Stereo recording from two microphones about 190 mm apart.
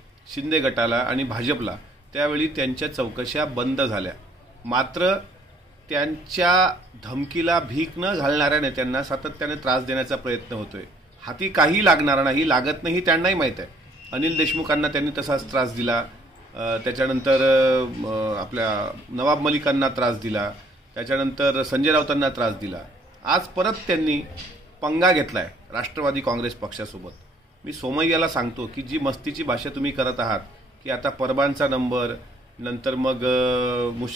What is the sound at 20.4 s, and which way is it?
A man's voice, 5° right (ahead or behind).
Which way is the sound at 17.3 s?
10° right (ahead or behind).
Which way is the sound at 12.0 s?
20° right (ahead or behind).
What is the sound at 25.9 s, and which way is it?
Speech, 15° right (ahead or behind).